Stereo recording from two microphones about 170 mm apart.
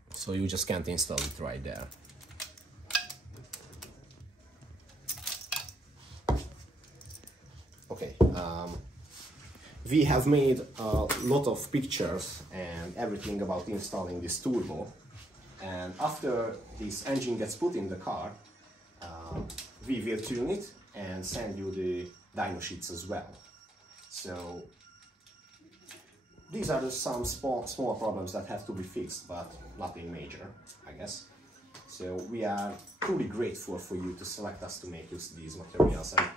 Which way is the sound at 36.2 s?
25° left (ahead or behind).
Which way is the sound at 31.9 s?
10° right (ahead or behind).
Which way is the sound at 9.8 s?
45° right (ahead or behind).